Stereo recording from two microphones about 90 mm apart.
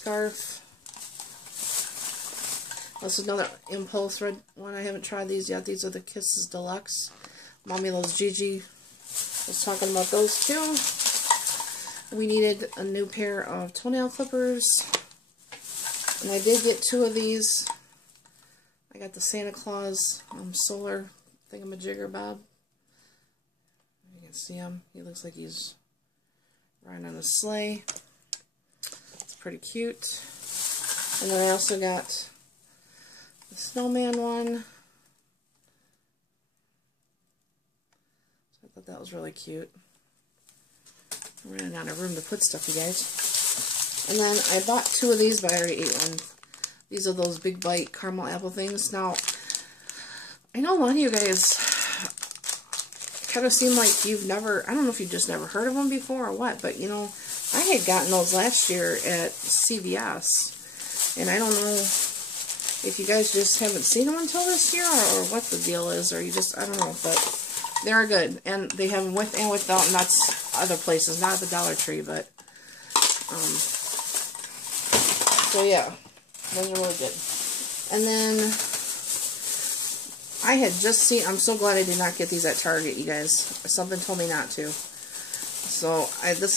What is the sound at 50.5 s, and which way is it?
Speech, 20° left (ahead or behind).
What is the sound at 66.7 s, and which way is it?
Frying, 55° left (ahead or behind).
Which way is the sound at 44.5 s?
50° left (ahead or behind).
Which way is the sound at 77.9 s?
60° left (ahead or behind).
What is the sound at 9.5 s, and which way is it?
Speech, 65° left (ahead or behind).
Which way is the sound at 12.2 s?
30° left (ahead or behind).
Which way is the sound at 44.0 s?
70° left (ahead or behind).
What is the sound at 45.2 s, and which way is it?
Speech, 35° left (ahead or behind).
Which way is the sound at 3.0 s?
50° left (ahead or behind).